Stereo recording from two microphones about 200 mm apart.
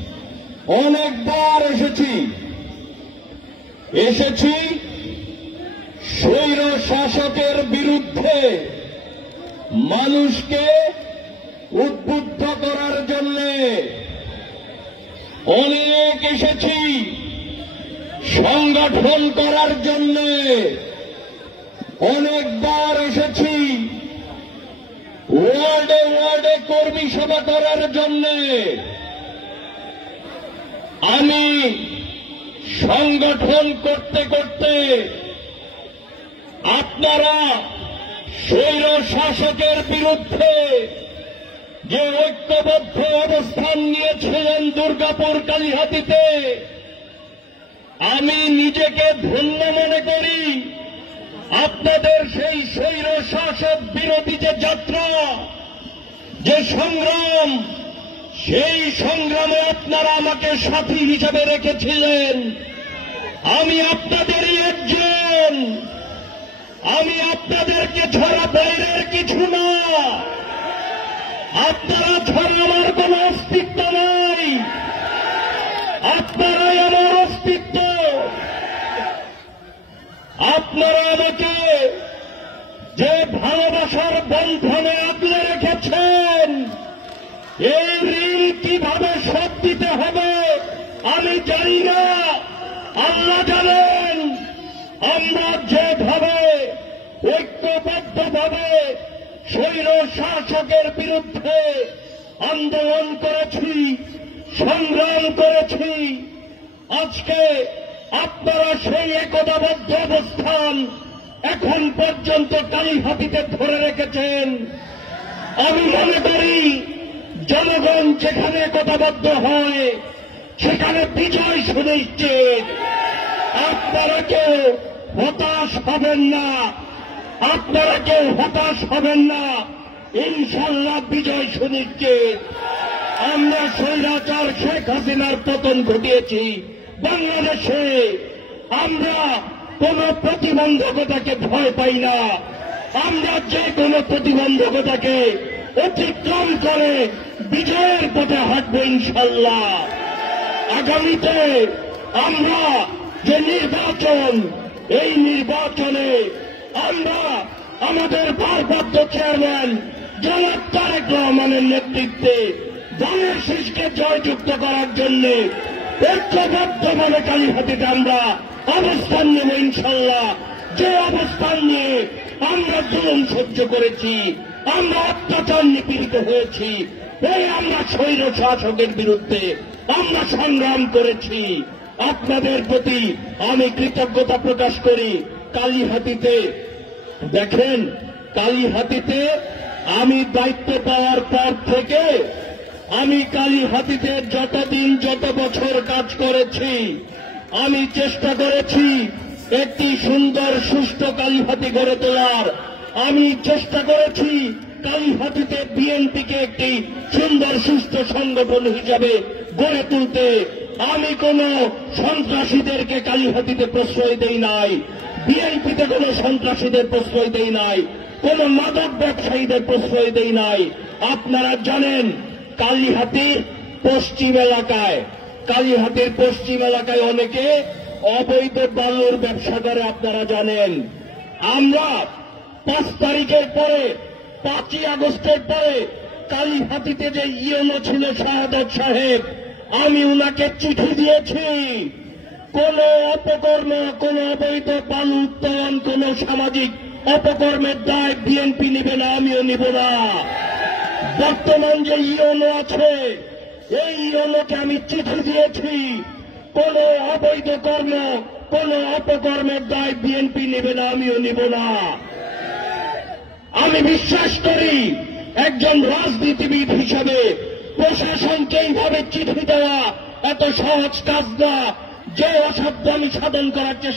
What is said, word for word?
অনেকবার এসেছি এসেছি স্বৈর শাসকের বিরুদ্ধে মানুষকে উদ্বুদ্ধ করার জন্য, অনেক এসেছি সংগঠন করার জন্য, অনেকবার এসেছি ওয়ার্ডে ওয়ার্ডে কর্মী সভা করার জন্য। আমি সংগঠন করতে করতে আপনারা স্বৈর শাসকের বিরুদ্ধে যে ঐক্যবদ্ধ অবস্থান নিয়েছিলেন দুর্গাপুর কালিহাতীতে, আমি নিজেকে ধন্য মনে করি। আপনাদের সেই স্বৈর শাসক বিরোধী যে যাত্রা, যে সংগ্রাম, সেই সংগ্রামে আপনারা আমাকে সাথী হিসেবে রেখেছিলেন। আমি আপনাদেরই একজন, আমি আপনাদেরকে ছাড়া বাইরের কিছু না। আপনারা ছাড়া আমার কোন অস্তিত্ব নাই, আপনারাই আমার অস্তিত্ব। আপনারা আমাকে যে ভালোবাসার বন্ধনে আগলে রেখেছেন, এই ঋণ কিভাবে শোধ দিতে হবে আমি জানি না, আল্লাহ জানেন। আমরা যেভাবে ঐক্যবদ্ধভাবে স্বৈর শাসকের বিরুদ্ধে আন্দোলন করেছি, সংগ্রাম করেছি, আজকে আপনারা সেই একতাবদ্ধ অবস্থান এখন পর্যন্ত কালিহাতীতে ধরে রেখেছেন। আমি মনে করি জনগণ যেখানে একতাবদ্ধ হয় সেখানে বিজয় সুনিশ্চিত। আপনারা কেউ হতাশ হবেন না, আপনারা কেউ হতাশ হবেন না, ইনশাল্লাহ বিজয় সুনিশ্চিত। আমরা স্বৈরাচার শেখ হাসিনার পতন ঘটিয়েছি বাংলাদেশে। আমরা কোন প্রতিবন্ধকতাকে ভয় পাই না, আমরা যে কোনো প্রতিবন্ধকতাকে অতিক্রম করে বিজয়ের পথে হাঁটব ইনশাল্লাহ। আগামীতে আমরা যে নির্বাচন, এই নির্বাচনে আমরা আমাদের ভারপ্রাপ্ত চেয়ারম্যান জনাব তারেক রহমানের নেতৃত্বে ধানের শীষকে জয়যুক্ত করার জন্য ঐক্যবদ্ধভাবে কালিহাতীতে আমরা অবস্থান নেব ইনশাল্লাহ। যে অবস্থান নিয়ে আমরা জুলুম সহ্য করেছি, আমরা অত্যাচার নিপীড়িত হয়েছি, এই আমরা স্বৈর শাসকের বিরুদ্ধে আমরা সংগ্রাম করেছি। আপনাদের প্রতি আমি কৃতজ্ঞতা প্রকাশ করি। কালিহাতীতে দেখেন, কালিহাতীতে আমি দায়িত্ব পাওয়ার পর থেকে আমি কালিহাতীতে যতদিন যত বছর কাজ করেছি, আমি চেষ্টা করেছি একটি সুন্দর সুষ্ঠু কালিহাতী গড়ে তোলার। আমি চেষ্টা করেছি কালিহাতীতে বিএনপিকে একটি সুন্দর সুষ্ঠু সংগঠন হিসাবে গড়ে তুলতে। আমি কোন সন্ত্রাসীদেরকে কালিহাতীতে প্রশ্রয় দেই নাই, বিএনপিতে কোন সন্ত্রাসীদের প্রশ্রয় দেই নাই, কোন মাদক ব্যবসায়ীদের প্রশ্রয় দেই নাই। আপনারা জানেন কালিহাতীর পশ্চিম এলাকায় কালিহাতীর পশ্চিম এলাকায় অনেকে অবৈধ বালুর ব্যবসা করে, আপনারা জানেন। আমরা পাঁচ তারিখের পরে, পাঁচই আগস্টের পরে কালিহাতীতে যে ইউনো ছিল শাহাদত সাহেব, আমি উনাকে চিঠি দিয়েছি। কোন অপকর্ম, কোন অবৈধ বালু উত্তোলন, কোন সামাজিক অপকর্মের দায় বিএনপি নিবে না, আমিও নিব না। বর্তমান যে ইউনো আছে, এই ইউনোকে আমি চিঠি দিয়েছি। কোন অবৈধ কর্ম, কোন অপকর্মের দায় বিএনপি নেবে না, আমিও নিব না। আমি বিশ্বাস করি একজন রাজনীতিবিদ হিসাবে প্রশাসনকে এইভাবে চিঠি দেওয়া এত সহজ কাজ না। যে অসাধ্য আমি সাধন করার চেষ্টা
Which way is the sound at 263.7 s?
35° right (ahead or behind).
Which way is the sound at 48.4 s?
35° right (ahead or behind).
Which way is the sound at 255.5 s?
35° right (ahead or behind).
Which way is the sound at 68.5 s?
40° right (ahead or behind).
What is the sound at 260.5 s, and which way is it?
A man's voice, 35° right (ahead or behind).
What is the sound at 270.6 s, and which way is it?
A man's voice, 35° right (ahead or behind).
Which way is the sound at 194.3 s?
35° right (ahead or behind).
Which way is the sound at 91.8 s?
40° right (ahead or behind).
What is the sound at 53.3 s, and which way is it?
A man's voice, 40° right (ahead or behind).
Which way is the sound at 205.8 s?
40° right (ahead or behind).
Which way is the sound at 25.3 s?
40° right (ahead or behind).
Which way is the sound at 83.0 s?
35° right (ahead or behind).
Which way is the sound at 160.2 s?
35° right (ahead or behind).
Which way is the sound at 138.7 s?
35° right (ahead or behind).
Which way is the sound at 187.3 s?
35° right (ahead or behind).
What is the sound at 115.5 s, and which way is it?
A man's voice, 35° right (ahead or behind).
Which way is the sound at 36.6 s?
35° right (ahead or behind).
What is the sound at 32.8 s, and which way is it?
A man's voice, 35° right (ahead or behind).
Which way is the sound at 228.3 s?
40° right (ahead or behind).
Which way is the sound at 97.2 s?
35° right (ahead or behind).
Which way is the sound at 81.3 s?
35° right (ahead or behind).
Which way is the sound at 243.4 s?
35° right (ahead or behind).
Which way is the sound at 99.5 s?
35° right (ahead or behind).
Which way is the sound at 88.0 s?
35° right (ahead or behind).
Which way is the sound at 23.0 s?
40° right (ahead or behind).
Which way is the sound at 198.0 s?
35° right (ahead or behind).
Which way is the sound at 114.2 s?
40° right (ahead or behind).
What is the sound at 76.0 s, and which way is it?
Music, 35° right (ahead or behind).